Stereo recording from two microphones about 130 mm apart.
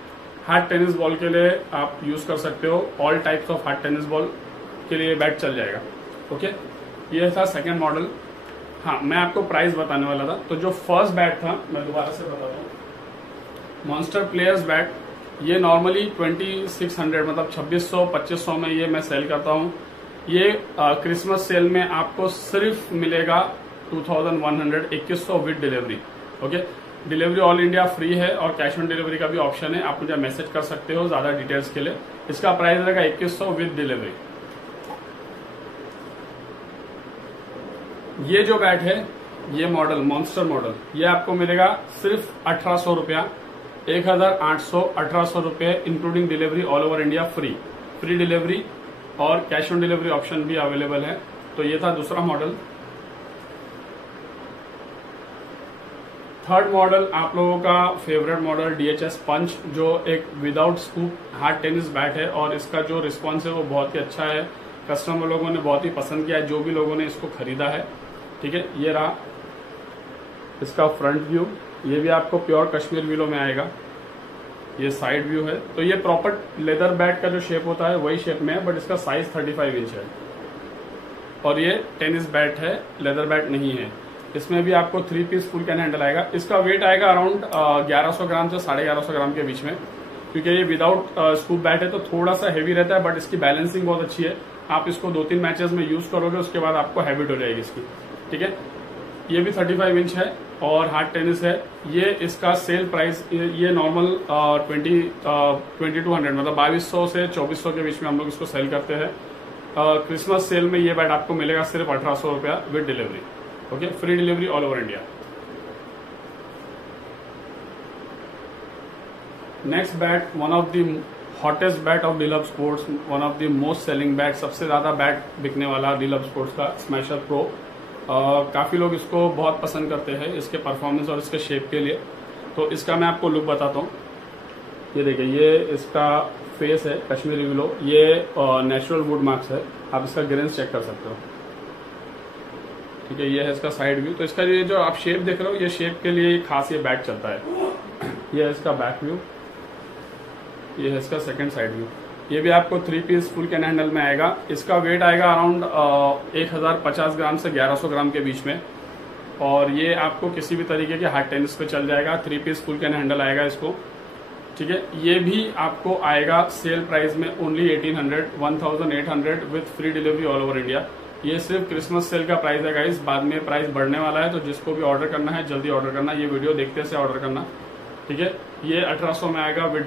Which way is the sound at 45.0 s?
5° right (ahead or behind).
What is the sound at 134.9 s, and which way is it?
Speech, 15° right (ahead or behind).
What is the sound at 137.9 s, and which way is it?
Speech, 10° right (ahead or behind).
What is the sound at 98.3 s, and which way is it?
Speech, centre (ahead or behind).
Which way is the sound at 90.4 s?
10° right (ahead or behind).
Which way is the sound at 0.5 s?
Centre (ahead or behind).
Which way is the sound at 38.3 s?
15° right (ahead or behind).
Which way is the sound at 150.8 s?
Centre (ahead or behind).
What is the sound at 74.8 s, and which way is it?
Speech, centre (ahead or behind).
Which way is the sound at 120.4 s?
5° right (ahead or behind).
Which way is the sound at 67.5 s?
5° right (ahead or behind).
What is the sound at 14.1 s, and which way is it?
Speech, centre (ahead or behind).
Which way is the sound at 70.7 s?
5° right (ahead or behind).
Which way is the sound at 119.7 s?
20° right (ahead or behind).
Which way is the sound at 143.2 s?
5° right (ahead or behind).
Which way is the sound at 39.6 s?
Centre (ahead or behind).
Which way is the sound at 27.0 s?
5° right (ahead or behind).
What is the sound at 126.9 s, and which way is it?
Speech, 15° right (ahead or behind).